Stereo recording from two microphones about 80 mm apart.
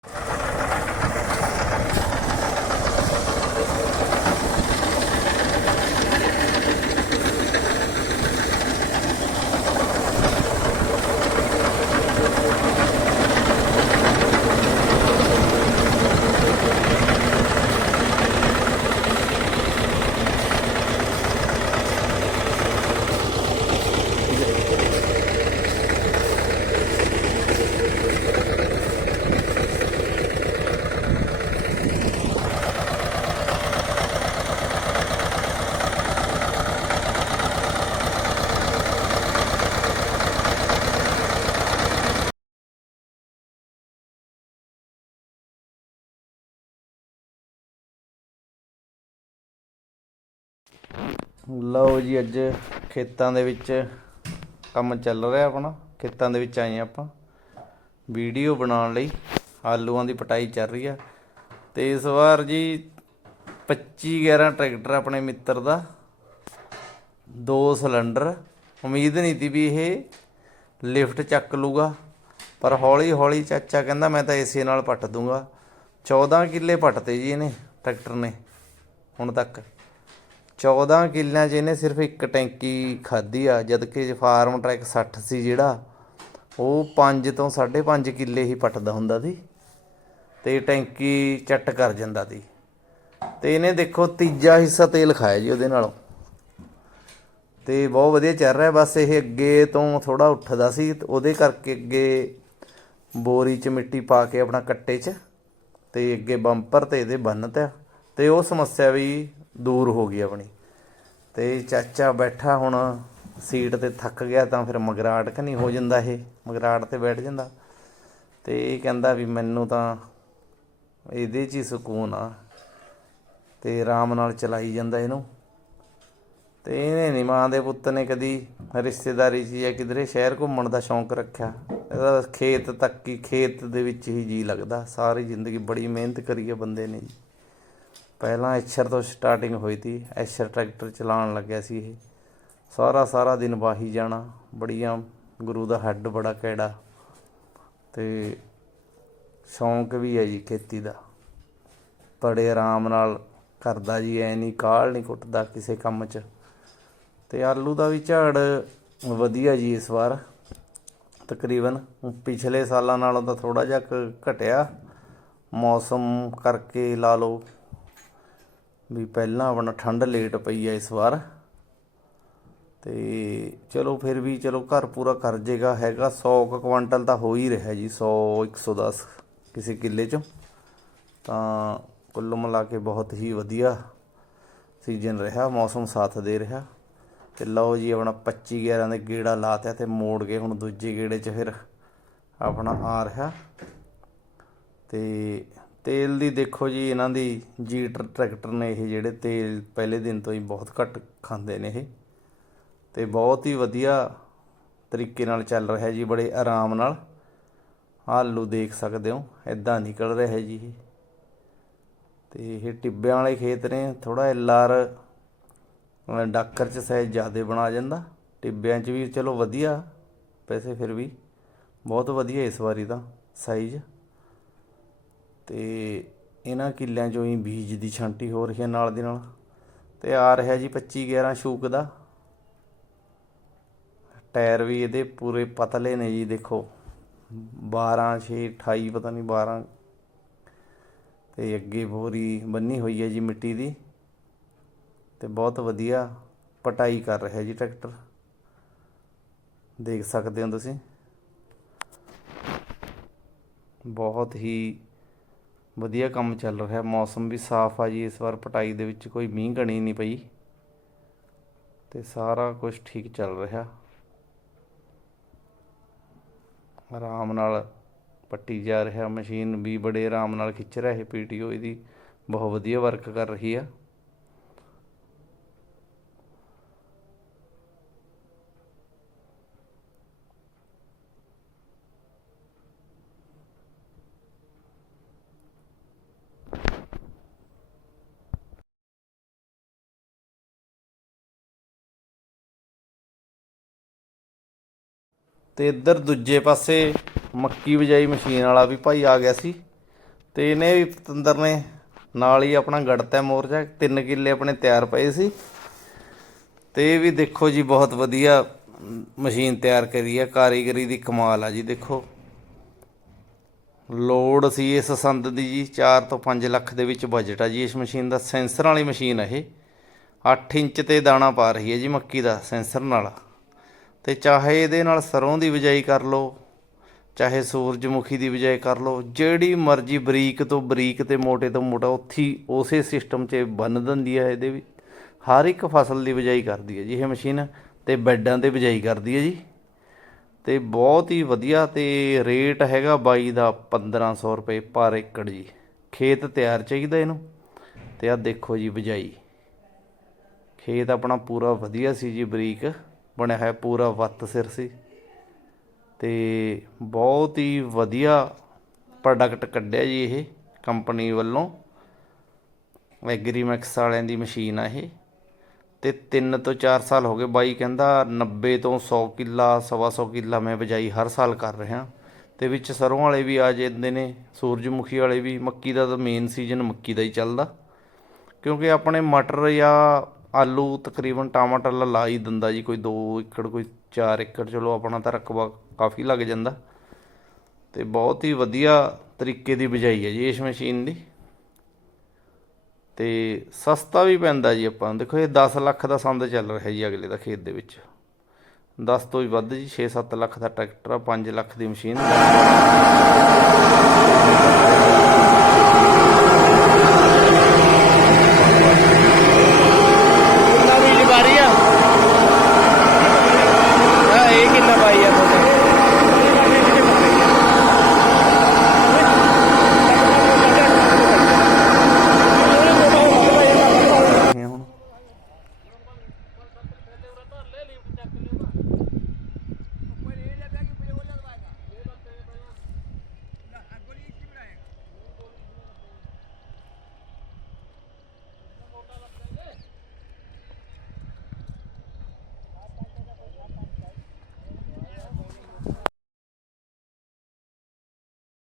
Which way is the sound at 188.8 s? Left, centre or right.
Left.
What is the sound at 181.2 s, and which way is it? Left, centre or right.
Speech, left.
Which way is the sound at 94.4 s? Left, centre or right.
Left.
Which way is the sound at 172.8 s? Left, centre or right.
Left.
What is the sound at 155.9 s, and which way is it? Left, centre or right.
Speech, left.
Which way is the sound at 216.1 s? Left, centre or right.
Centre.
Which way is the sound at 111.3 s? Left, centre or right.
Left.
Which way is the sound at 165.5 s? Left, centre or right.
Centre.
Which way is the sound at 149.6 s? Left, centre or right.
Left.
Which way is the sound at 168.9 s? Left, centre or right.
Left.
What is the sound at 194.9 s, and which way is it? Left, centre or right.
Speech, left.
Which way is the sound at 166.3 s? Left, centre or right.
Left.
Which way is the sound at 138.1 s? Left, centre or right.
Left.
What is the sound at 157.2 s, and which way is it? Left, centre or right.
A man's voice, left.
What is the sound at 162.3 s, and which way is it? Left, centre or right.
Speech, left.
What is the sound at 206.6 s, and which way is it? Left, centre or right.
Speech, centre.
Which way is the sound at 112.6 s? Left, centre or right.
Centre.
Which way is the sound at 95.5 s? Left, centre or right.
Left.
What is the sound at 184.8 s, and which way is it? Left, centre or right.
Speech, left.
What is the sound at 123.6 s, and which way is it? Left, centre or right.
Speech, left.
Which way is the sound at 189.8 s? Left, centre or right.
Left.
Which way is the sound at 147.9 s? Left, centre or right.
Left.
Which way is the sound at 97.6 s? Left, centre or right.
Left.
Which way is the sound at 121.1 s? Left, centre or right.
Left.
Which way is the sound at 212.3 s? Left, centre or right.
Left.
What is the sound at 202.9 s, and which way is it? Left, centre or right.
Speech, left.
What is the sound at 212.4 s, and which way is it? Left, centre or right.
Speech, left.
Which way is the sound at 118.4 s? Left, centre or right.
Left.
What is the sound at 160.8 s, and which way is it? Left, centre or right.
Computer keyboard, left.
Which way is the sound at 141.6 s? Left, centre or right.
Left.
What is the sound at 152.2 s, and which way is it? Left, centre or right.
A man's voice, left.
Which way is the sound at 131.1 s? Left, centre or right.
Left.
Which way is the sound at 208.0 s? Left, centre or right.
Centre.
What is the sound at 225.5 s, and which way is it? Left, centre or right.
Speech, left.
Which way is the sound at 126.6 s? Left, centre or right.
Left.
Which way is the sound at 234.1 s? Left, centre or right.
Left.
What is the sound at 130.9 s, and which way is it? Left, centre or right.
Speech, centre.